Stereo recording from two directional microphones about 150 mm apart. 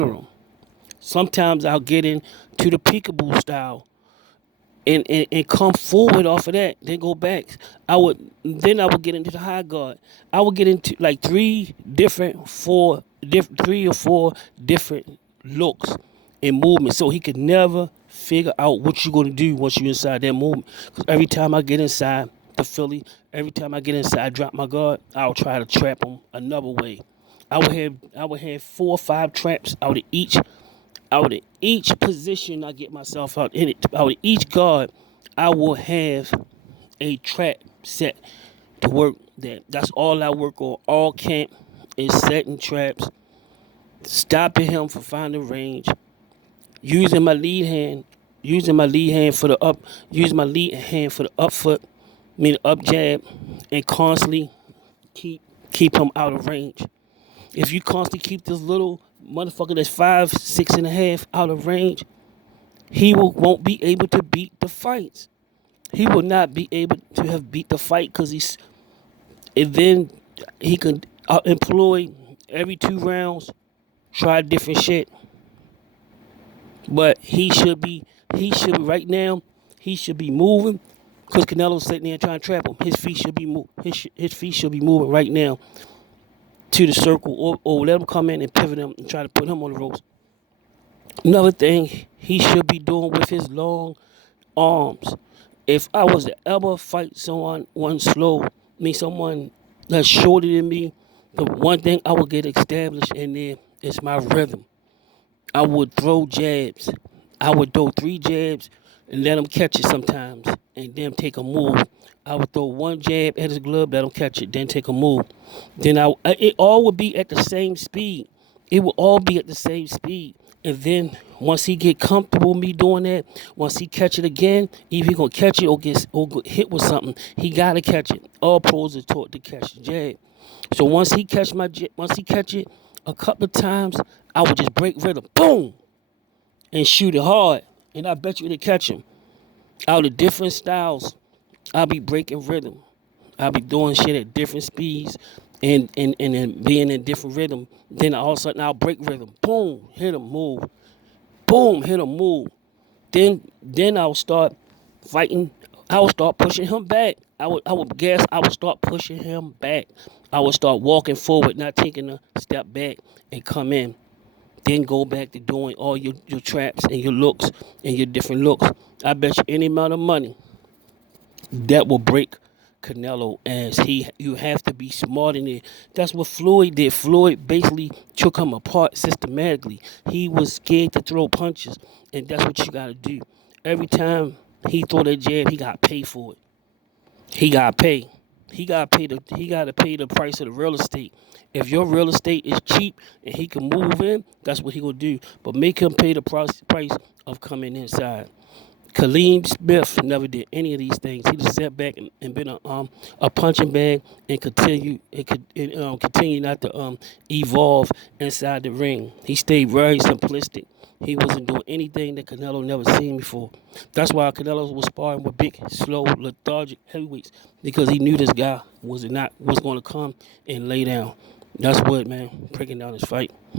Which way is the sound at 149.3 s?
30° right (ahead or behind).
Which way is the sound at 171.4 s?
45° right (ahead or behind).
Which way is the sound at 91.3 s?
60° right (ahead or behind).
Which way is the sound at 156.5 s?
50° right (ahead or behind).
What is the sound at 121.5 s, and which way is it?
Speech, 60° right (ahead or behind).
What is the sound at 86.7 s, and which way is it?
Speech, 50° right (ahead or behind).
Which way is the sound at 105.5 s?
60° right (ahead or behind).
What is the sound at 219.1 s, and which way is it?
Speech, 55° right (ahead or behind).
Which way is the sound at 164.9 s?
55° right (ahead or behind).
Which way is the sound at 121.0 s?
35° right (ahead or behind).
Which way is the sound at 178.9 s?
55° right (ahead or behind).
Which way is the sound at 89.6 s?
50° right (ahead or behind).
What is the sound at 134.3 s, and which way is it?
Speech, 55° right (ahead or behind).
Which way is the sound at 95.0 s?
55° right (ahead or behind).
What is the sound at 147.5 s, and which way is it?
Speech, 30° right (ahead or behind).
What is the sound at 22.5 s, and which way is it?
Speech, 50° right (ahead or behind).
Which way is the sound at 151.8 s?
60° right (ahead or behind).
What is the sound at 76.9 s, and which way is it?
Speech, 60° right (ahead or behind).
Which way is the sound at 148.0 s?
60° right (ahead or behind).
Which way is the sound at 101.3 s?
65° right (ahead or behind).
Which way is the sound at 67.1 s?
55° right (ahead or behind).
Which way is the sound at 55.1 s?
35° right (ahead or behind).